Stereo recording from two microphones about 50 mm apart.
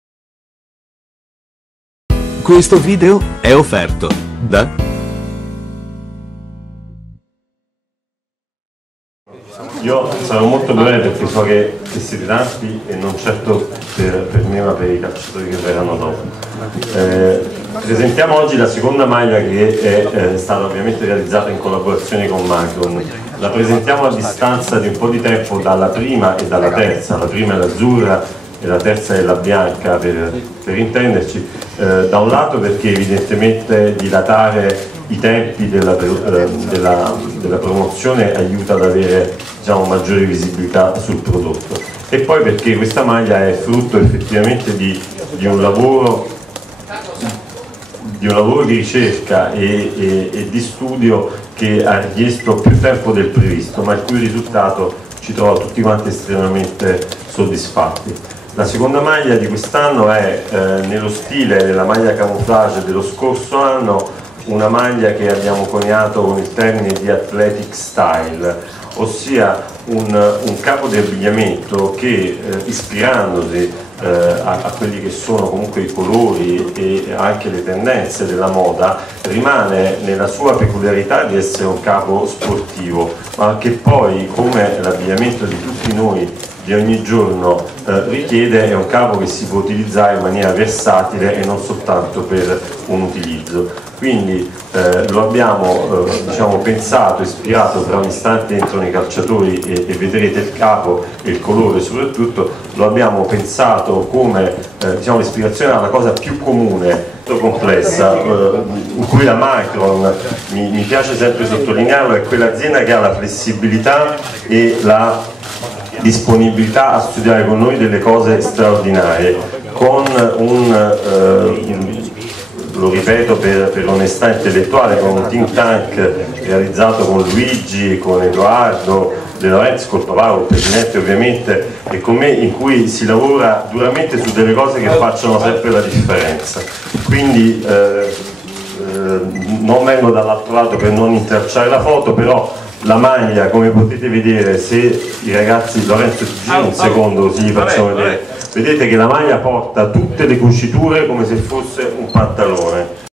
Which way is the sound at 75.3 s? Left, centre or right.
Centre.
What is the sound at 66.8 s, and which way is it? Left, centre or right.
Speech, centre.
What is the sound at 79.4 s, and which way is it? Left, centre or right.
Speech, centre.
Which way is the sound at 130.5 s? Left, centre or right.
Centre.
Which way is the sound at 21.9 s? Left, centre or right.
Centre.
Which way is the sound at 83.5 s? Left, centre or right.
Centre.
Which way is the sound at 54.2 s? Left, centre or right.
Centre.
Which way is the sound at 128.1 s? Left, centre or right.
Centre.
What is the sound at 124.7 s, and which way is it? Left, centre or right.
A man's voice, centre.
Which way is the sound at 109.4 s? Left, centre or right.
Centre.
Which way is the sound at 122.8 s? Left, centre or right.
Centre.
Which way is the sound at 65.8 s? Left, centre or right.
Centre.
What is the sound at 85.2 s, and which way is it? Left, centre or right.
Speech, centre.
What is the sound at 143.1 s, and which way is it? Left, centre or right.
Speech, centre.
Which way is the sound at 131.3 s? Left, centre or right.
Centre.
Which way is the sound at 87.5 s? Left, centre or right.
Centre.